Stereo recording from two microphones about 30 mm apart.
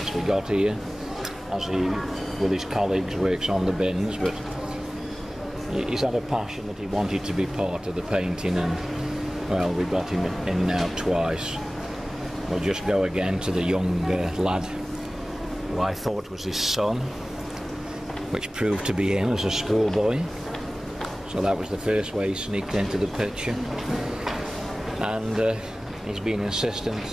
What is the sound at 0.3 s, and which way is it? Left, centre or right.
Speech, right.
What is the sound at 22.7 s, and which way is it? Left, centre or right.
Speech, centre.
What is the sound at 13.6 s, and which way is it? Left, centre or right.
Speech, right.